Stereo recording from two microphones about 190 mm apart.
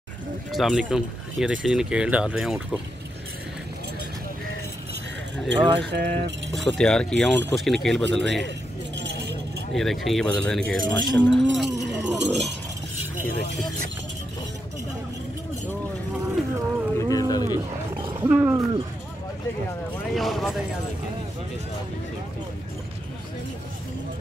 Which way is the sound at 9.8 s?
Centre (ahead or behind).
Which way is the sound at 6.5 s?
Centre (ahead or behind).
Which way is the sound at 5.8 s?
65° right (ahead or behind).